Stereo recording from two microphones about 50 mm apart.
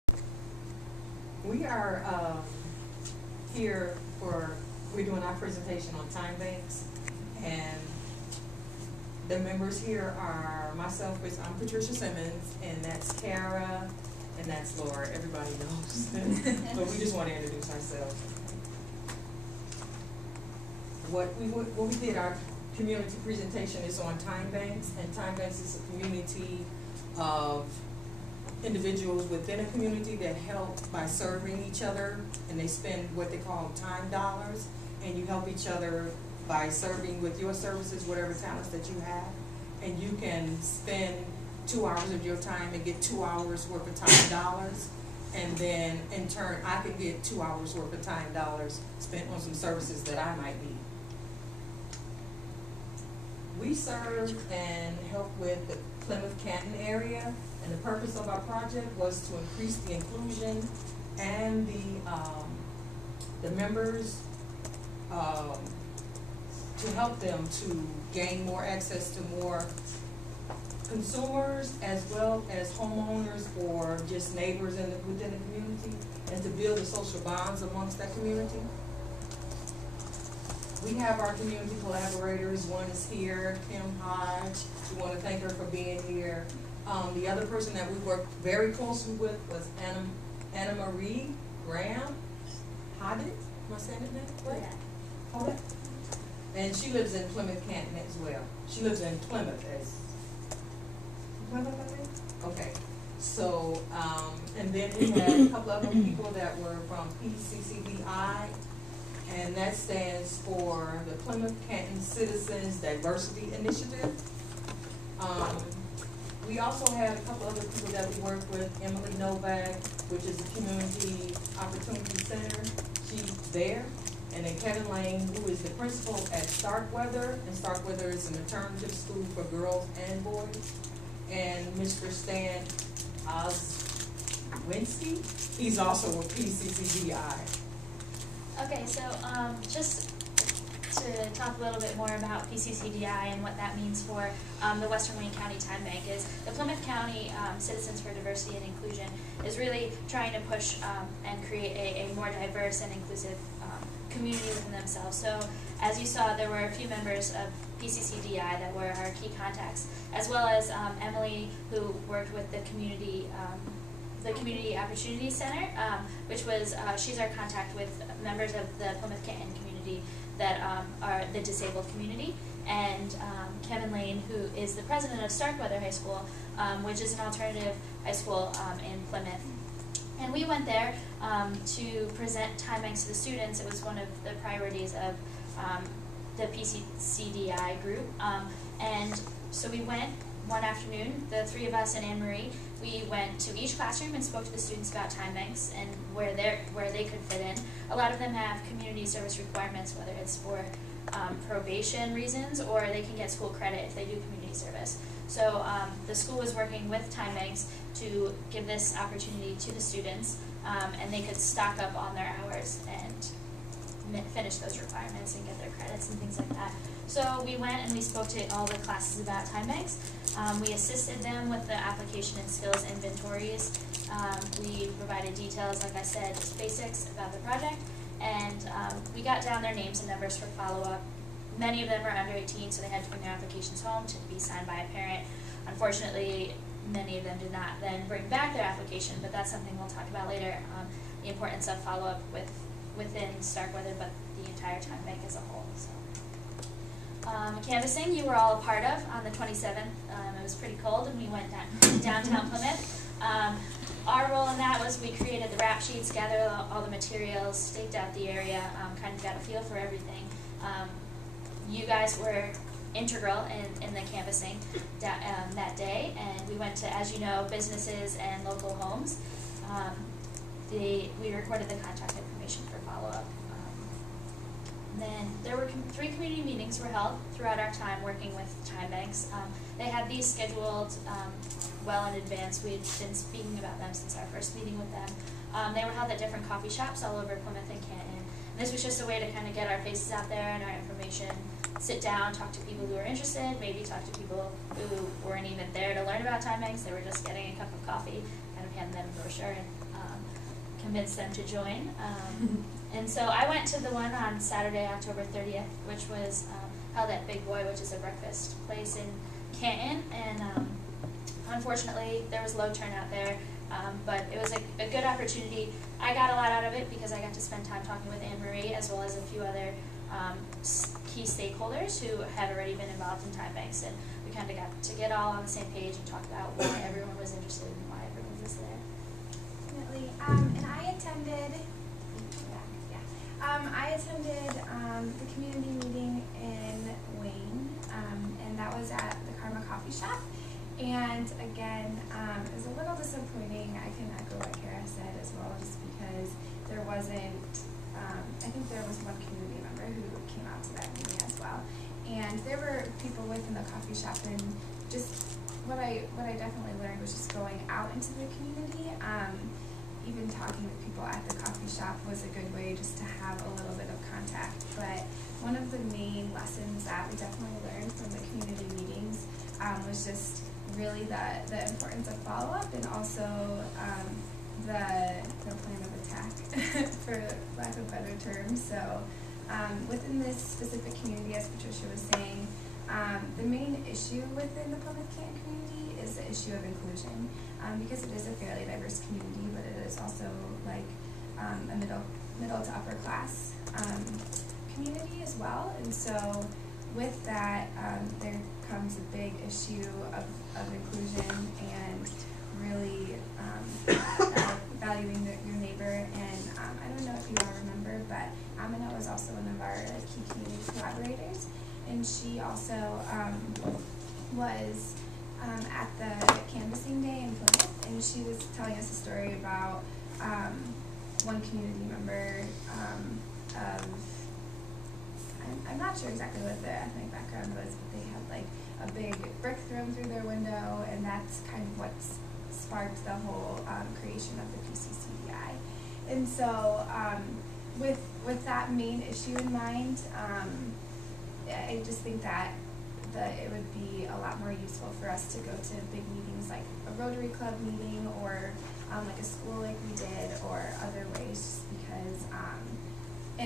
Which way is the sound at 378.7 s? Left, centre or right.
Centre.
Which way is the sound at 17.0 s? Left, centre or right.
Centre.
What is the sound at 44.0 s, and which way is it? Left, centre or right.
Speech, left.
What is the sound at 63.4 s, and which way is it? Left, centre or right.
Speech, centre.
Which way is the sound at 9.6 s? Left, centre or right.
Centre.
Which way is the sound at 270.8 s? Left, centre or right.
Centre.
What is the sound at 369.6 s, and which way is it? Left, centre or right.
Speech, centre.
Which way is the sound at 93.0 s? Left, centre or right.
Centre.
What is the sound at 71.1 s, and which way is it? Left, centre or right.
Speech, centre.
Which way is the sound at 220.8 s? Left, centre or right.
Centre.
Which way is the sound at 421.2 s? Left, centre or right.
Centre.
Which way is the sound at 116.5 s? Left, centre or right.
Centre.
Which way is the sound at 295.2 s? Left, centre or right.
Centre.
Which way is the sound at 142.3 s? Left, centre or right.
Centre.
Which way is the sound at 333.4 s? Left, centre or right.
Centre.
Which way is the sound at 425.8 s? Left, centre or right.
Centre.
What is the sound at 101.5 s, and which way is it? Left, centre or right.
Speech, centre.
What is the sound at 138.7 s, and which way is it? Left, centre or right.
A woman's voice, centre.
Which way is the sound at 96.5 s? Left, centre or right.
Centre.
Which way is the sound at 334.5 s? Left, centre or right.
Centre.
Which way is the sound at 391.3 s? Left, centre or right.
Centre.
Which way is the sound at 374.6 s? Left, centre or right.
Centre.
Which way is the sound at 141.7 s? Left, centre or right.
Centre.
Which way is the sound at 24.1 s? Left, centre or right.
Centre.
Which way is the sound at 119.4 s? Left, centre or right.
Centre.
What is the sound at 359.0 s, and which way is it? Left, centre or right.
Music, centre.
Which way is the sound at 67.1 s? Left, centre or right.
Centre.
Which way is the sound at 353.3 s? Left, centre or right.
Centre.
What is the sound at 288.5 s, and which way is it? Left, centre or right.
A woman's voice, centre.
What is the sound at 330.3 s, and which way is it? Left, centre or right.
A woman's voice, centre.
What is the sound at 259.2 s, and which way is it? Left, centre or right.
A woman's voice, centre.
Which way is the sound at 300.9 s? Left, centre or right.
Centre.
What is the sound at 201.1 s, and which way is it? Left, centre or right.
A woman's voice, centre.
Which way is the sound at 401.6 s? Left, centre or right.
Centre.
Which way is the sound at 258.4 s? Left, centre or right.
Left.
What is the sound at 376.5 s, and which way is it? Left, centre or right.
A woman's voice, centre.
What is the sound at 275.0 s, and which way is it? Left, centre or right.
A woman's voice, centre.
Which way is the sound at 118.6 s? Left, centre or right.
Centre.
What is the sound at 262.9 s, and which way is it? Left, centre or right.
A woman's voice, centre.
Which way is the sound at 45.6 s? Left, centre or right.
Centre.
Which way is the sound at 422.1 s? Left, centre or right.
Centre.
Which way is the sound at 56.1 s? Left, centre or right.
Centre.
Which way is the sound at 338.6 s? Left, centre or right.
Centre.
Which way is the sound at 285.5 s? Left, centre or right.
Centre.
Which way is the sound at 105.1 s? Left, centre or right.
Left.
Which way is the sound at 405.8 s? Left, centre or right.
Centre.